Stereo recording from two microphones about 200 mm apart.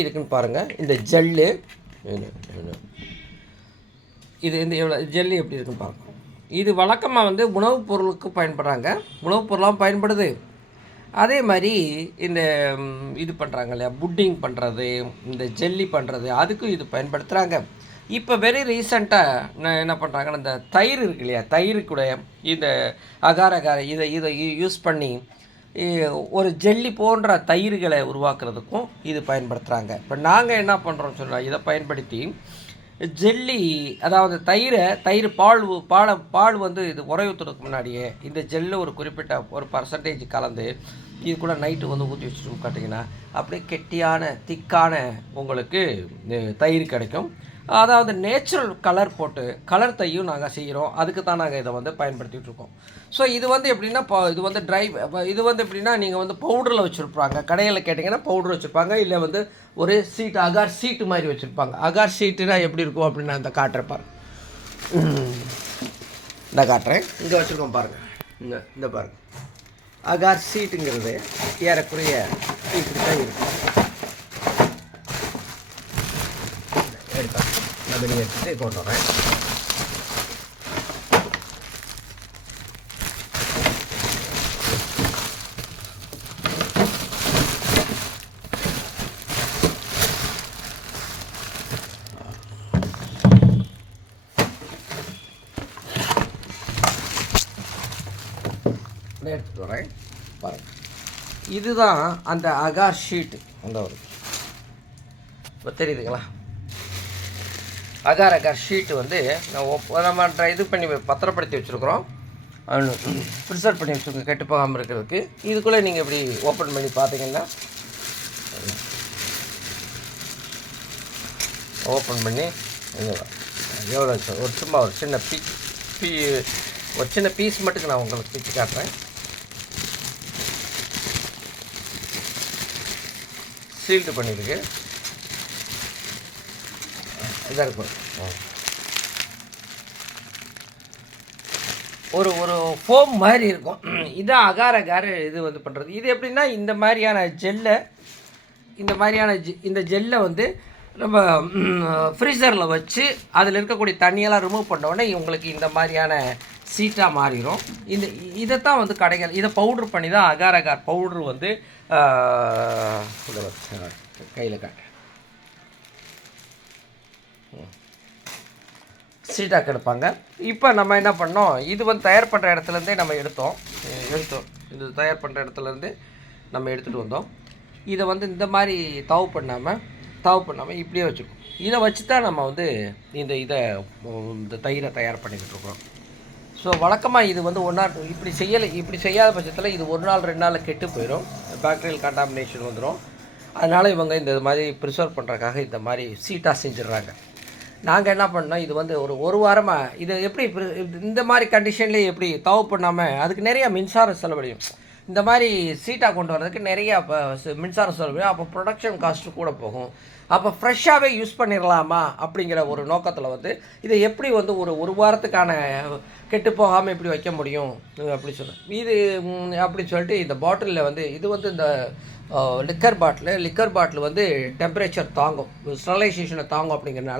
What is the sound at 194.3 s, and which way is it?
A man's voice, 10° left (ahead or behind).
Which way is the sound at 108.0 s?
Centre (ahead or behind).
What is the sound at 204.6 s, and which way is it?
Speech, 10° left (ahead or behind).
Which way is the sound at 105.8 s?
10° left (ahead or behind).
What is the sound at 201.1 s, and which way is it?
A man's voice, 10° left (ahead or behind).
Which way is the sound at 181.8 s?
10° right (ahead or behind).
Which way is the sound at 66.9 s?
40° right (ahead or behind).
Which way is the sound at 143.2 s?
Centre (ahead or behind).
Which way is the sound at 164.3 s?
10° right (ahead or behind).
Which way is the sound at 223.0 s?
Centre (ahead or behind).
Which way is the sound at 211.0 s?
15° left (ahead or behind).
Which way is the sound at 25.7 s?
10° right (ahead or behind).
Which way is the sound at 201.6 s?
5° right (ahead or behind).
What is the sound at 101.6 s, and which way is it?
Speech, 15° left (ahead or behind).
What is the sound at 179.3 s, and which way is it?
Speech, 5° right (ahead or behind).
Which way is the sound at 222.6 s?
20° left (ahead or behind).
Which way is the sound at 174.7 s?
10° right (ahead or behind).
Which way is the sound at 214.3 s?
10° right (ahead or behind).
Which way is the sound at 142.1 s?
25° right (ahead or behind).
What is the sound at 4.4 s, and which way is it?
A woman's voice, 10° right (ahead or behind).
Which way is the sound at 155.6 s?
10° right (ahead or behind).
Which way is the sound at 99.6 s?
5° right (ahead or behind).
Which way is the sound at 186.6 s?
25° right (ahead or behind).